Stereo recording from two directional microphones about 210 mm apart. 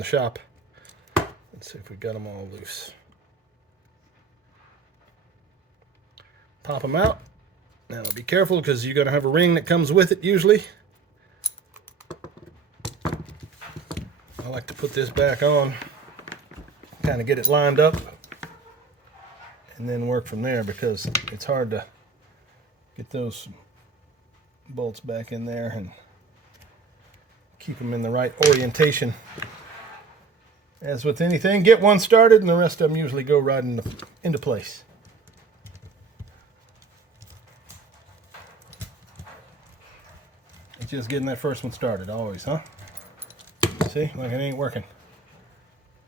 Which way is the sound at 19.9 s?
35° right (ahead or behind).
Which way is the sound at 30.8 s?
35° right (ahead or behind).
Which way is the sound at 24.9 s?
30° right (ahead or behind).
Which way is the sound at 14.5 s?
55° right (ahead or behind).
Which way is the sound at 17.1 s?
50° right (ahead or behind).